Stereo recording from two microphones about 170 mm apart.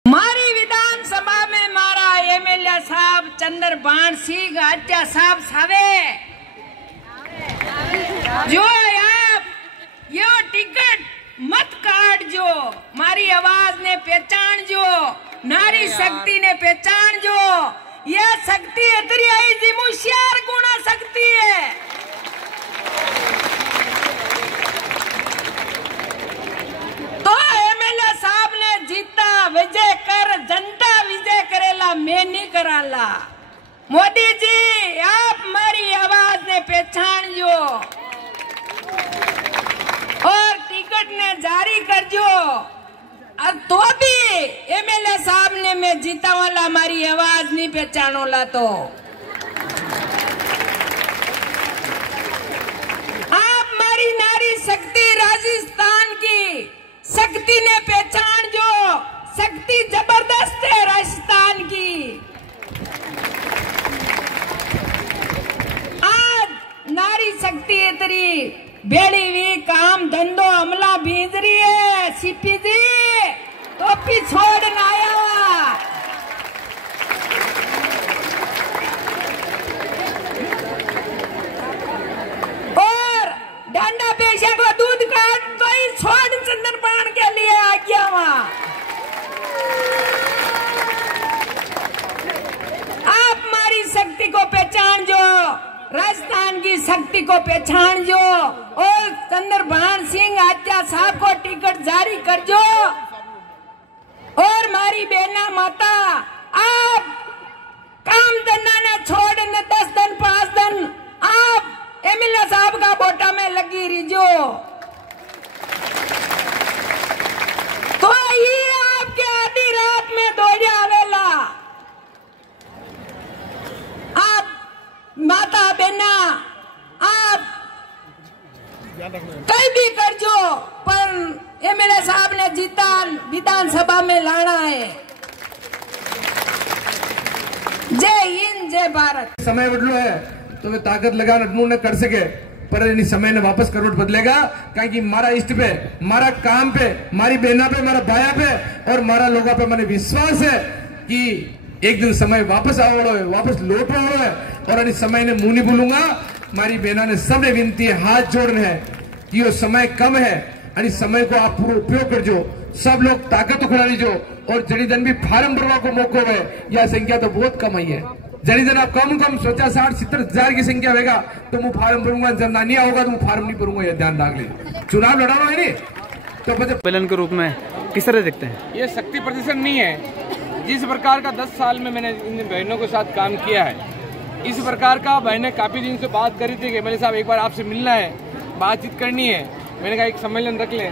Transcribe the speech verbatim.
मारी विधानसभा में मारा एमएलए साहब चंद्रभान सिंह आचा साहब सावे जो आप यो टिकट मत काट जो, मारी आवाज ने पहचान जो, नारी शक्ति ने पहचान जो। ये शक्ति इतनी आई जी मुशियार गुना शक्ति है। तो एमएलए साहब ने जीता विजय कर, जनता विजय करेला, मैं नहीं कराला। मोदी जी आप मारी आवाज ने पहचान जो और टिकट ने जारी कर जो। तो भी एमएलए साहब ने मैं जीता वाला मारी आवाज नहीं पहचानोला। तो आप मारी नारी शक्ति राजस्थान की शक्ति ने पहचान जो, शक्ति जबरदस्त है राजस्थान की। आज नारी शक्ति इतनी बेड़ी हुई काम धंधो अमला भेज रही है। सीपी जी टोपी छोड़ ना आया। और डांडा पेशा को दूध काट तो ही छोड़ चंद्रभान के लिए आ गया वहां। आप हमारी शक्ति को पहचान जो, राजस्थान की शक्ति को पहचान जो और चंद्रभान सिंह आचा साहब को टिकट जारी कर जो। और मारी बहना माता आप काम धंधा न छोड़ न दस दिन पांच दिन आप एमएलए साहब का बोटा में लगी रहिजो। तो ये आपके आधी रात में दौड़े आवेला। आप माता बहना आप कई भी कर जो, पर एमएलए साहब ने जीता विधानसभा में लाना है। जय हिंद जय भारत। समय बदलो है तो वे ताकत लगा न कर सके, पर इन समय ने वापस करोड़ बदलेगा। क्योंकि मारा इष्ट पे, मारा काम पे, मारी बहना पे, मारा भाया पे और मारा लोगों पे मैंने विश्वास है कि एक दिन समय वापस आवड़ो है, वापस लौट आवड़ो है। और इस समय ने मुंह नहीं बोलूंगा। मारी बहना ने सबने विनती है, हाथ जोड़ने है कि यो समय कम है और इस समय को आप पूरा उपयोग कर जो। सब लोग ताकत उखड़ा लीजो और जड़ी दिन भी फार्म भरवा को मौको है। यह संख्या तो बहुत कम आई है। जड़ी दिन आप कम कम सोचा साठ सत्तर हजार की संख्या होगा तो मैं फार्म भरूंगा, जब ना नहीं होगा तो मैं फार्म नहीं भरूंगा। यह ध्यान रख लीजिए। चुनाव लड़ाना है नहीं तो बेलन के रूप में किस तरह देखते हैं? ये शक्ति प्रदर्शन नहीं है। जिस प्रकार का दस साल में मैंने इन बहनों के साथ काम किया है, इस प्रकार का बहनें काफी दिन से बात करी थी कि एमएलए साहब एक बार आपसे मिलना है, बातचीत करनी है। मैंने कहा एक सम्मेलन रख लें।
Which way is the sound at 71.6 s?
40° left (ahead or behind).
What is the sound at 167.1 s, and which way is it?
A man's voice, 65° left (ahead or behind).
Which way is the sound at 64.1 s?
70° right (ahead or behind).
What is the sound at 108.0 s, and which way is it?
A woman's voice, 35° left (ahead or behind).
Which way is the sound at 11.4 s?
45° left (ahead or behind).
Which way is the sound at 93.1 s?
35° left (ahead or behind).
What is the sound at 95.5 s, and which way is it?
A woman's voice, 35° left (ahead or behind).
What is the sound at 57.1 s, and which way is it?
Speech, 35° left (ahead or behind).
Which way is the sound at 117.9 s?
30° left (ahead or behind).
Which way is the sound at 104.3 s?
35° left (ahead or behind).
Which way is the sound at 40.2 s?
40° left (ahead or behind).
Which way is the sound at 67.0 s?
40° left (ahead or behind).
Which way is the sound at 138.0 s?
30° left (ahead or behind).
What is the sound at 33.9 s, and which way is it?
A man's voice, 45° left (ahead or behind).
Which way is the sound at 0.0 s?
25° left (ahead or behind).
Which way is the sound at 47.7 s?
40° left (ahead or behind).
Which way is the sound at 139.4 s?
70° left (ahead or behind).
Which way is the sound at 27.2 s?
35° left (ahead or behind).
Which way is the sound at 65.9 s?
40° left (ahead or behind).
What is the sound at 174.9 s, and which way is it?
A man's voice, 75° left (ahead or behind).